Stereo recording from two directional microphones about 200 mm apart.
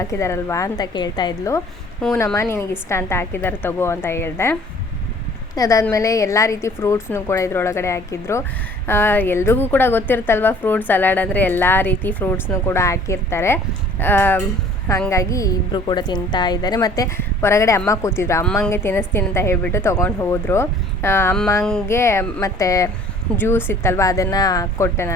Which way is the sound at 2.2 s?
15° left (ahead or behind).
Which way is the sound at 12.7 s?
15° left (ahead or behind).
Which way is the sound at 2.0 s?
5° left (ahead or behind).